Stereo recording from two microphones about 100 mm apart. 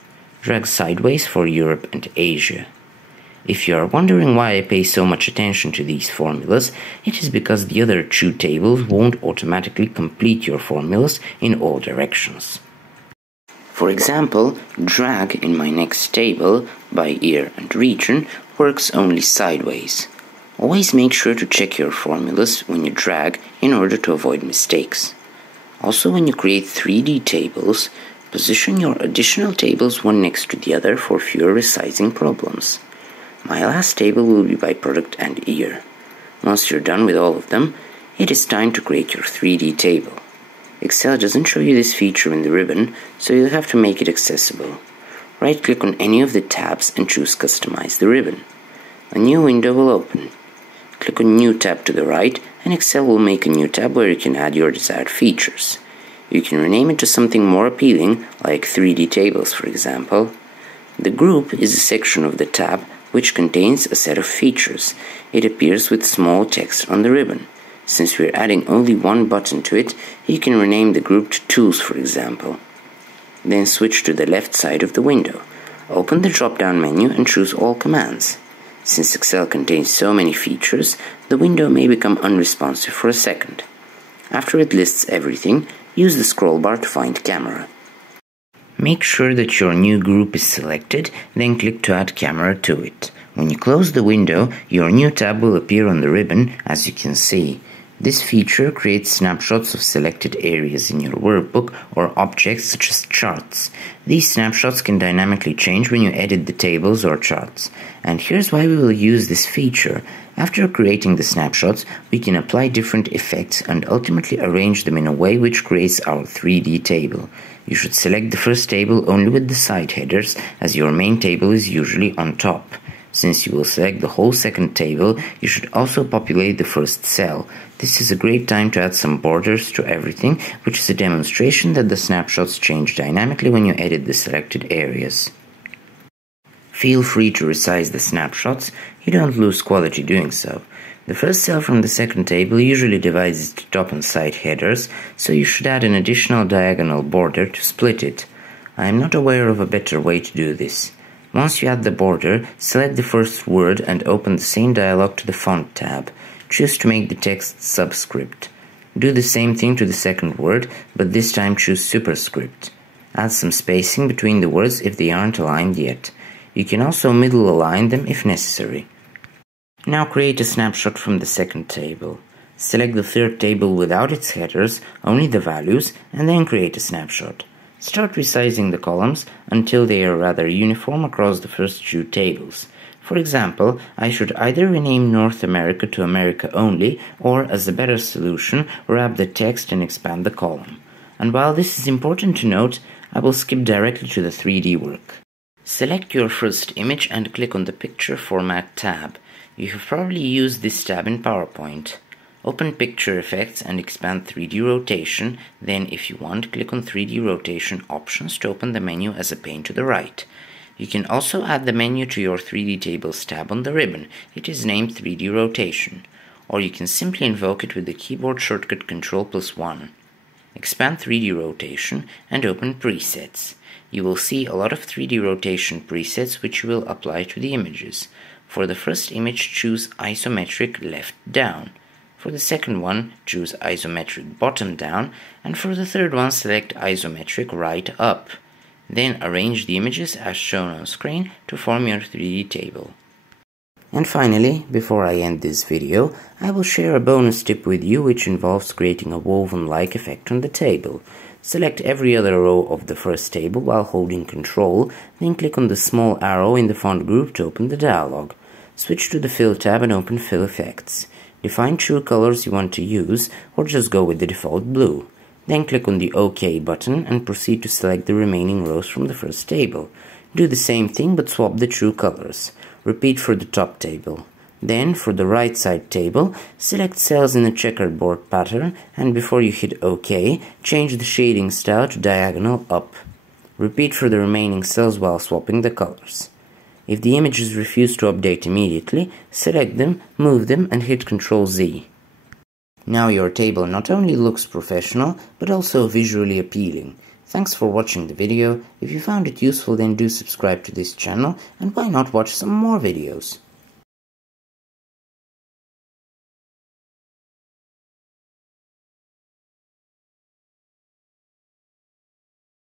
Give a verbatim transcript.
Drag sideways for Europe and Asia. If you are wondering why I pay so much attention to these formulas, it is because the other two tables won't automatically complete your formulas in all directions. For example, drag in my next table by year and region works only sideways. Always make sure to check your formulas when you drag in order to avoid mistakes. Also, when you create three D tables, position your additional tables one next to the other for fewer resizing problems. My last table will be by product and year. Once you're done with all of them, it is time to create your three D table. Excel doesn't show you this feature in the ribbon, so you'll have to make it accessible. Right-click on any of the tabs and choose Customize the ribbon. A new window will open. Click on New tab to the right, and Excel will make a new tab where you can add your desired features. You can rename it to something more appealing, like three D tables, for example. The group is a section of the tab which contains a set of features. It appears with small text on the ribbon. Since we're adding only one button to it, you can rename the group to Tools, for example. Then switch to the left side of the window. Open the drop-down menu and choose All Commands. Since Excel contains so many features, the window may become unresponsive for a second. After it lists everything, use the scroll bar to find Camera. Make sure that your new group is selected, then click to add Camera to it. When you close the window, your new tab will appear on the ribbon, as you can see. This feature creates snapshots of selected areas in your workbook or objects such as charts. These snapshots can dynamically change when you edit the tables or charts. And here's why we will use this feature. After creating the snapshots, we can apply different effects and ultimately arrange them in a way which creates our three D table. You should select the first table only with the side headers, as your main table is usually on top. Since you will select the whole second table, you should also populate the first cell. This is a great time to add some borders to everything, which is a demonstration that the snapshots change dynamically when you edit the selected areas. Feel free to resize the snapshots, you don't lose quality doing so. The first cell from the second table usually divides its top and side headers, so you should add an additional diagonal border to split it. I am not aware of a better way to do this. Once you add the border, select the first word and open the same dialog to the Font tab. Choose to make the text subscript. Do the same thing to the second word, but this time choose superscript. Add some spacing between the words if they aren't aligned yet. You can also middle align them if necessary. Now create a snapshot from the second table. Select the third table without its headers, only the values, and then create a snapshot. Start resizing the columns until they are rather uniform across the first two tables. For example, I should either rename North America to America only, or, as a better solution, wrap the text and expand the column. And while this is important to note, I will skip directly to the three D work. Select your first image and click on the Picture Format tab. You have probably used this tab in PowerPoint. Open Picture Effects and expand three D Rotation, then if you want, click on three D Rotation Options to open the menu as a pane to the right. You can also add the menu to your three D Tables tab on the ribbon. It is named three D Rotation. Or you can simply invoke it with the keyboard shortcut Control plus one. Expand three D Rotation and open Presets. You will see a lot of three D Rotation presets which you will apply to the images. For the first image, choose Isometric Left Down. For the second one, choose Isometric Bottom Down, and for the third one, select Isometric Right Up. Then arrange the images as shown on screen to form your three D table. And finally, before I end this video, I will share a bonus tip with you which involves creating a woven-like effect on the table. Select every other row of the first table while holding Control, then click on the small arrow in the font group to open the dialog. Switch to the Fill tab and open Fill Effects. Define true colors you want to use, or just go with the default blue. Then click on the OK button and proceed to select the remaining rows from the first table. Do the same thing but swap the true colors. Repeat for the top table. Then, for the right side table, select cells in a checkerboard pattern and before you hit OK, change the shading style to diagonal up. Repeat for the remaining cells while swapping the colors. If the images refuse to update immediately, select them, move them and hit Control Z. Now your table not only looks professional, but also visually appealing. Thanks for watching the video. If you found it useful, then do subscribe to this channel, and why not watch some more videos?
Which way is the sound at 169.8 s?
20° right (ahead or behind).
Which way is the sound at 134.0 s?
15° right (ahead or behind).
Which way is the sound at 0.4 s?
15° right (ahead or behind).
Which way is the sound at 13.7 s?
30° right (ahead or behind).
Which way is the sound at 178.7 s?
20° right (ahead or behind).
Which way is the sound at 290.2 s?
15° right (ahead or behind).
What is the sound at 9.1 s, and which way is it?
Speech, 10° right (ahead or behind).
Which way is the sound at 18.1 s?
Centre (ahead or behind).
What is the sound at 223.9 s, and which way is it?
Speech, 10° right (ahead or behind).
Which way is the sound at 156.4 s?
30° right (ahead or behind).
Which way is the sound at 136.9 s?
35° right (ahead or behind).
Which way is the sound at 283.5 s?
25° right (ahead or behind).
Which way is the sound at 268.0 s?
20° right (ahead or behind).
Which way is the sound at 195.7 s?
15° right (ahead or behind).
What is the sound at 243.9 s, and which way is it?
Speech, 30° right (ahead or behind).